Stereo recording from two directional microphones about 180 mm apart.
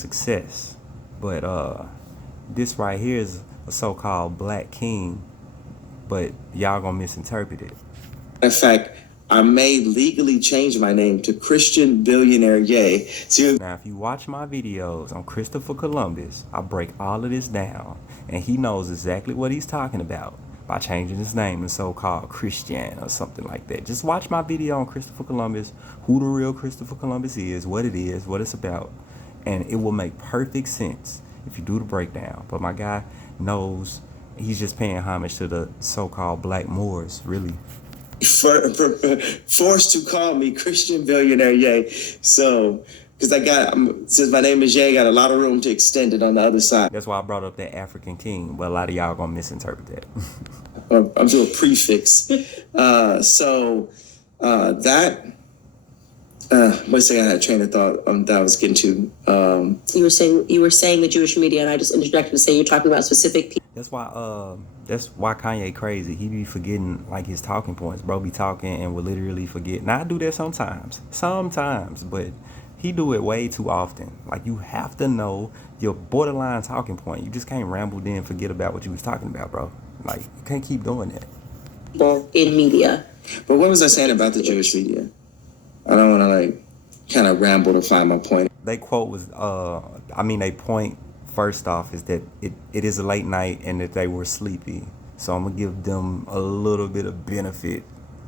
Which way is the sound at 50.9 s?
50° left (ahead or behind).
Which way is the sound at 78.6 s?
10° left (ahead or behind).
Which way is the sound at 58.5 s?
20° left (ahead or behind).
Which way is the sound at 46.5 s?
45° left (ahead or behind).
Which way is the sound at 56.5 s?
45° left (ahead or behind).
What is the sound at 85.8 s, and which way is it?
Speech, 45° left (ahead or behind).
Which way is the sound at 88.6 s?
15° left (ahead or behind).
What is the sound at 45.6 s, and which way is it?
Speech, 20° left (ahead or behind).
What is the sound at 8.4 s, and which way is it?
Speech, 45° left (ahead or behind).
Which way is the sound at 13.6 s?
15° left (ahead or behind).